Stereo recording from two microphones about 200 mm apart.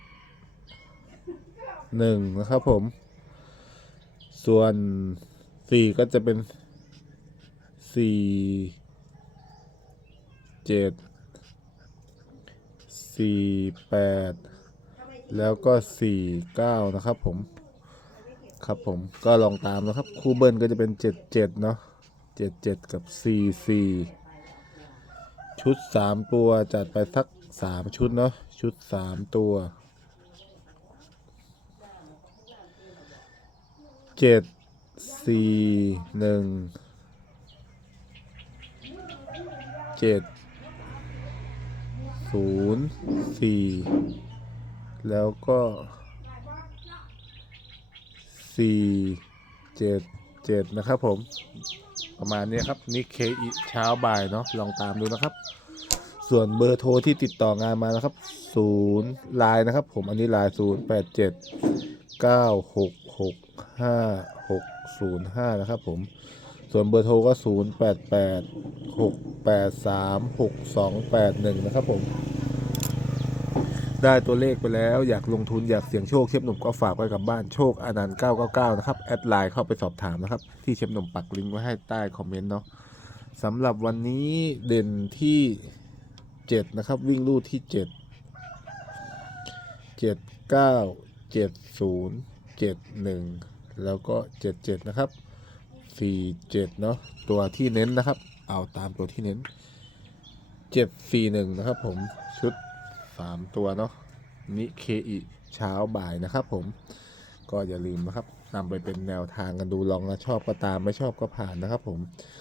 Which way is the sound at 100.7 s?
25° left (ahead or behind).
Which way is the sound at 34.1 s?
20° left (ahead or behind).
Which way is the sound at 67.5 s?
25° left (ahead or behind).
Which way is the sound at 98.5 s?
40° left (ahead or behind).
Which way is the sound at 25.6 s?
30° left (ahead or behind).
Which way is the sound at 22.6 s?
20° left (ahead or behind).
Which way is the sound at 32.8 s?
25° left (ahead or behind).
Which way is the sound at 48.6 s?
20° left (ahead or behind).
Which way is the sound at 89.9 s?
20° left (ahead or behind).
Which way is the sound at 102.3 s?
20° left (ahead or behind).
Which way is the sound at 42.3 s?
20° left (ahead or behind).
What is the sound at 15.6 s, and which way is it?
Speech, 25° left (ahead or behind).